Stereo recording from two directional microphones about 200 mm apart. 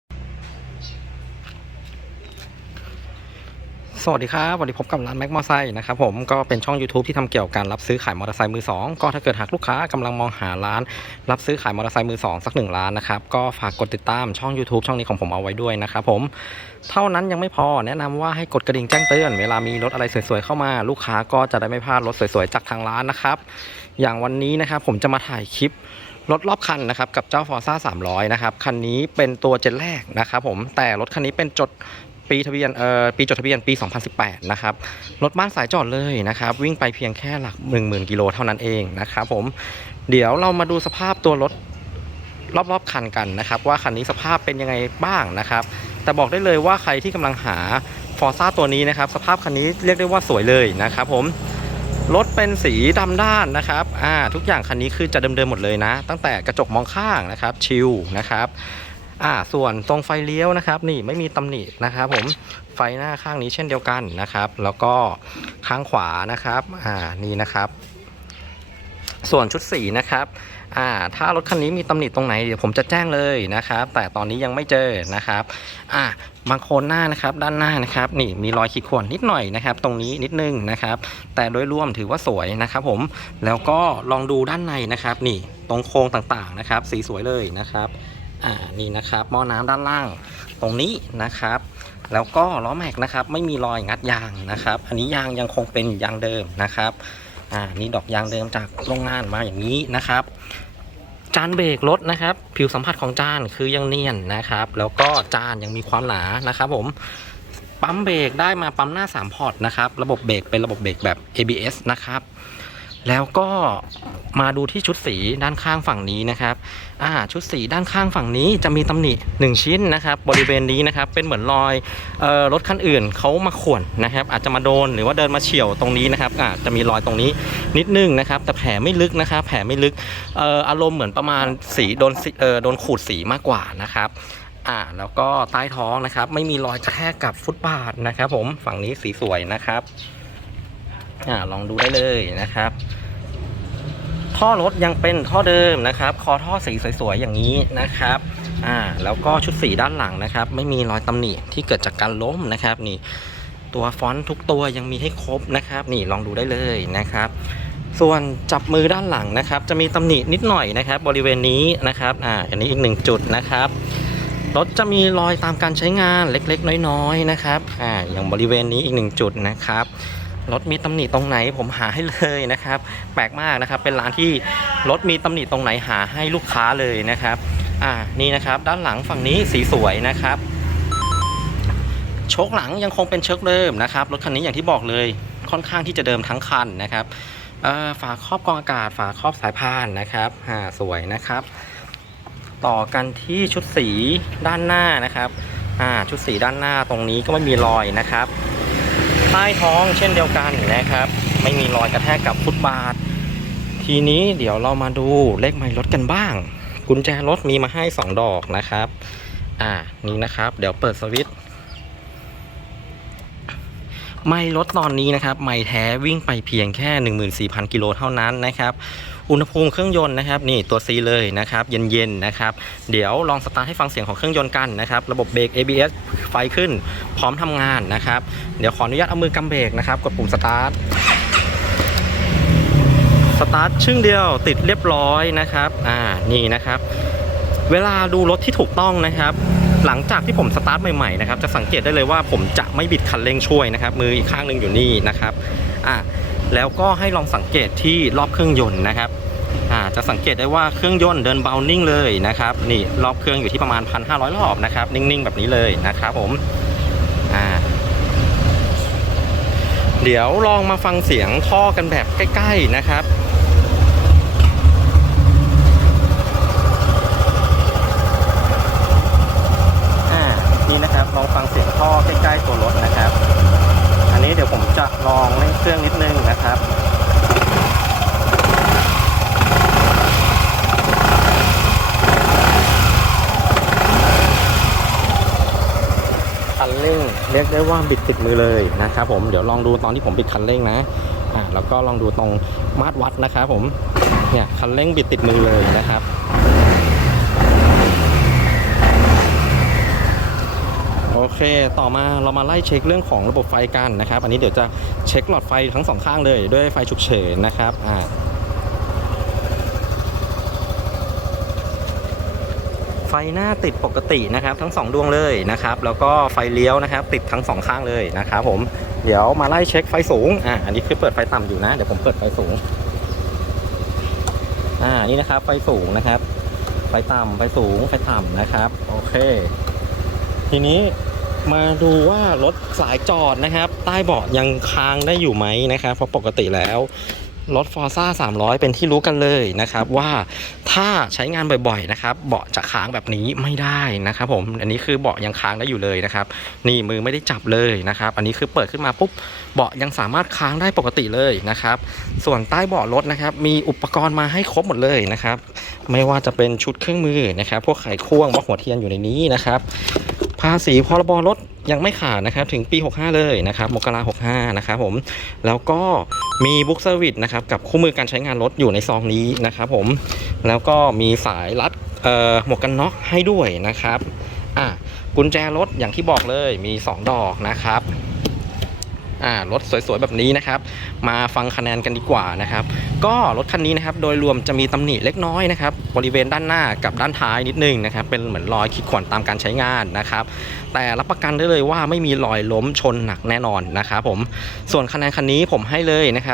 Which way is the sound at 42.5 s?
5° left (ahead or behind).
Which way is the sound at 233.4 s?
20° left (ahead or behind).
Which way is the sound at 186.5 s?
5° left (ahead or behind).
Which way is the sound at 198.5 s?
70° left (ahead or behind).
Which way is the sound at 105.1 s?
20° left (ahead or behind).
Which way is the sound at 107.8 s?
Centre (ahead or behind).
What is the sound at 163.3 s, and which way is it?
Speech, 20° left (ahead or behind).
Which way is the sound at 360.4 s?
15° left (ahead or behind).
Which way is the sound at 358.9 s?
5° right (ahead or behind).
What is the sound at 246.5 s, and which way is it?
Speech, 15° left (ahead or behind).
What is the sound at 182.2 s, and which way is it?
Speech, centre (ahead or behind).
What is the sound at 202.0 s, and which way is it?
A man's voice, 10° left (ahead or behind).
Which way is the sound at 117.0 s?
Centre (ahead or behind).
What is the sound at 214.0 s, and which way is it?
A man's voice, 5° left (ahead or behind).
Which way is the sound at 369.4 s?
45° right (ahead or behind).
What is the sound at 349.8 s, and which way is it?
Speech, 10° left (ahead or behind).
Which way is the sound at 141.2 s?
10° left (ahead or behind).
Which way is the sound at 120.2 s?
Centre (ahead or behind).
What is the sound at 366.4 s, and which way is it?
Speech, 10° left (ahead or behind).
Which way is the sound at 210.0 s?
5° left (ahead or behind).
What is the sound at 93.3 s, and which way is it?
Speech, 5° left (ahead or behind).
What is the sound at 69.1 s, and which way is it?
Speech, 20° left (ahead or behind).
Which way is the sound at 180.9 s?
Centre (ahead or behind).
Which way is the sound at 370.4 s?
10° left (ahead or behind).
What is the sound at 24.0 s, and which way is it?
A man's voice, 5° left (ahead or behind).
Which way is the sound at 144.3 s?
10° left (ahead or behind).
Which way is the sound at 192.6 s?
10° left (ahead or behind).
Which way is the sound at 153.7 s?
10° left (ahead or behind).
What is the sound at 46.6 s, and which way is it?
Speech, 5° left (ahead or behind).